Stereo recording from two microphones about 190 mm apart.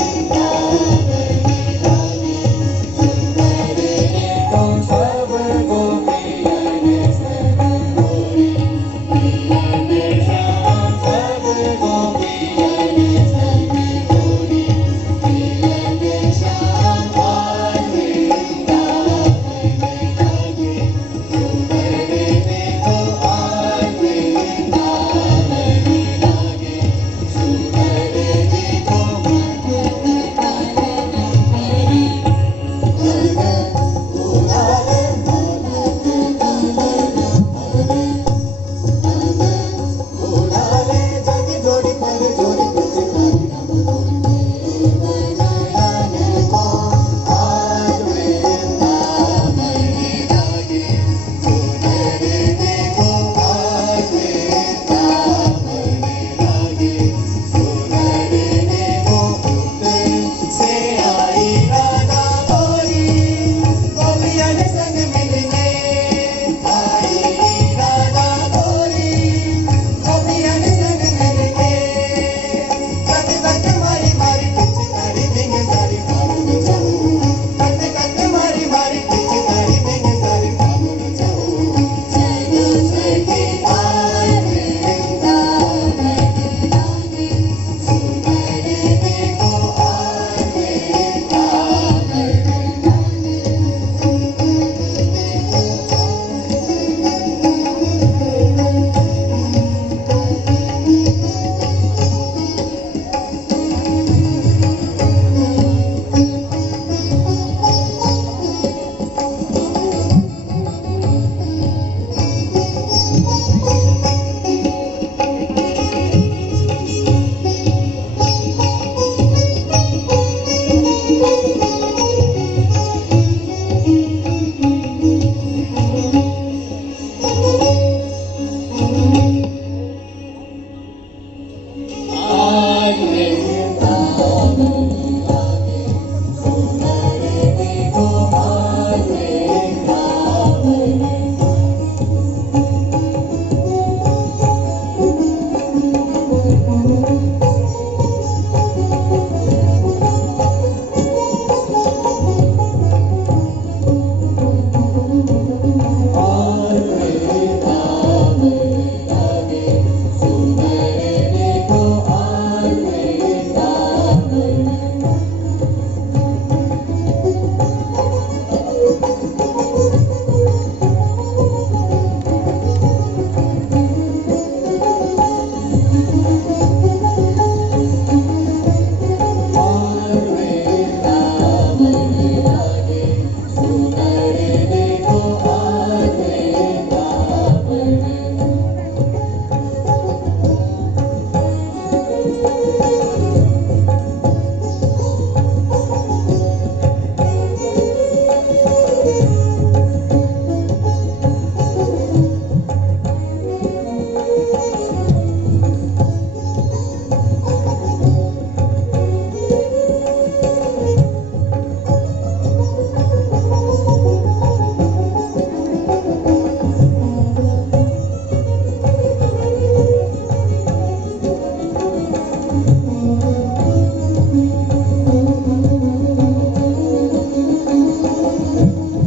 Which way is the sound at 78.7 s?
15° left (ahead or behind).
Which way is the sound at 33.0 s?
20° left (ahead or behind).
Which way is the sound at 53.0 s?
30° left (ahead or behind).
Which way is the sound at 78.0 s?
35° left (ahead or behind).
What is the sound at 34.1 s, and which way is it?
Music, 35° left (ahead or behind).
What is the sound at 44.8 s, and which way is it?
Music, 30° left (ahead or behind).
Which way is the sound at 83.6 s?
40° left (ahead or behind).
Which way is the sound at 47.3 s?
15° left (ahead or behind).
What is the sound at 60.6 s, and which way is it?
Music, 35° left (ahead or behind).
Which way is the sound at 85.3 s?
15° left (ahead or behind).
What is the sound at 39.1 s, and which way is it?
Music, 35° left (ahead or behind).